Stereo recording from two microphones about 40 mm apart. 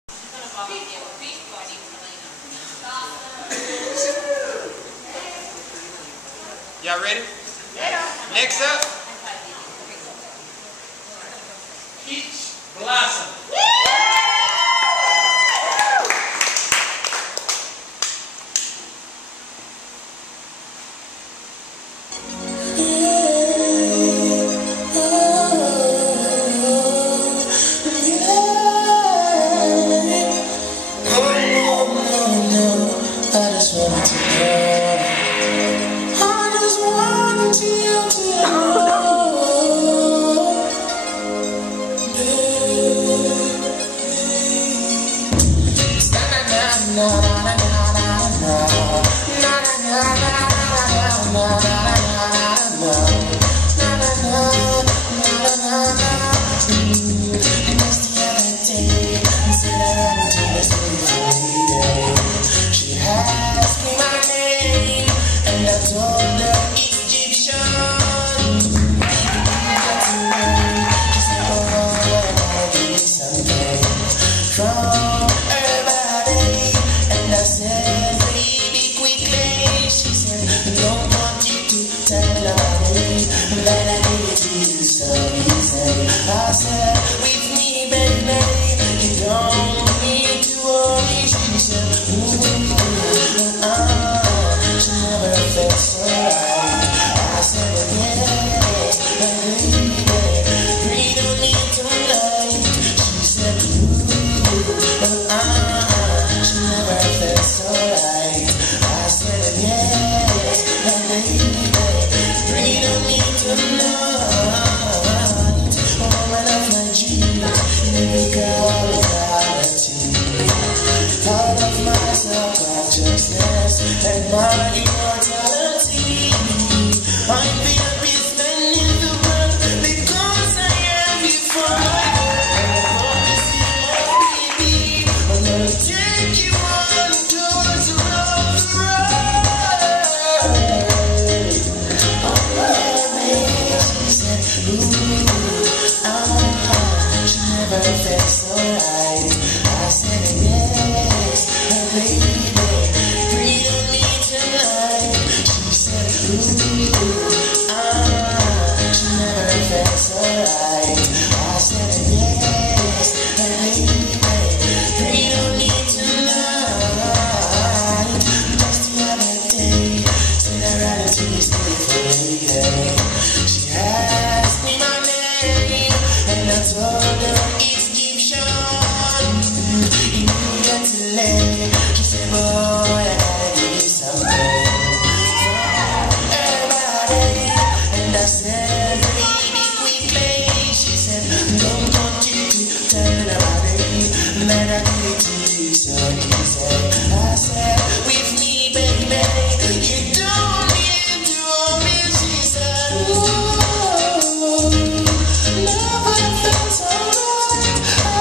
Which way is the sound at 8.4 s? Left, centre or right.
Centre.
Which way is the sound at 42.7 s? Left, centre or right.
Left.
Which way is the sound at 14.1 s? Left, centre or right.
Left.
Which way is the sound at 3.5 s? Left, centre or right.
Centre.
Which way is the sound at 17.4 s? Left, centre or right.
Left.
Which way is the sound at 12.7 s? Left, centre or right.
Centre.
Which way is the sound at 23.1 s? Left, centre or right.
Left.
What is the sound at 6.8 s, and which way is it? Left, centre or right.
A man's voice, centre.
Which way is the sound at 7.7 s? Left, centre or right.
Left.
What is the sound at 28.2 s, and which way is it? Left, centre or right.
Music, left.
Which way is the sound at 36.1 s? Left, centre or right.
Left.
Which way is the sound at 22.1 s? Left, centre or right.
Left.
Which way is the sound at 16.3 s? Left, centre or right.
Left.